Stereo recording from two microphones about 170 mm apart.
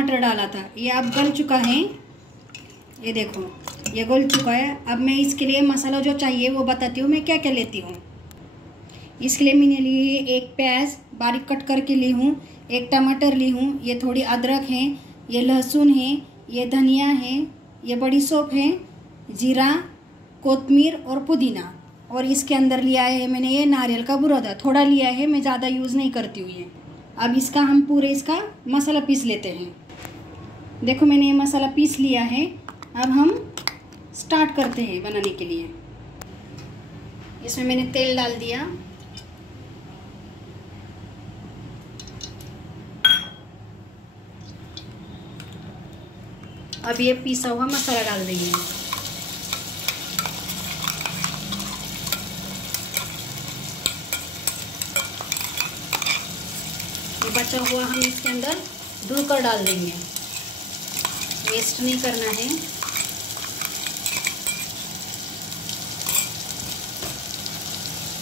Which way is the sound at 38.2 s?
5° right (ahead or behind).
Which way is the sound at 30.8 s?
35° right (ahead or behind).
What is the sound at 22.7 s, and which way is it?
A woman's voice, 20° right (ahead or behind).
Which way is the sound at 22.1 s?
30° right (ahead or behind).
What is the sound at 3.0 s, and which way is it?
A woman's voice, 50° right (ahead or behind).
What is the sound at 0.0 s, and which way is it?
A woman's voice, 45° right (ahead or behind).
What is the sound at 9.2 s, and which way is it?
A woman's voice, 55° right (ahead or behind).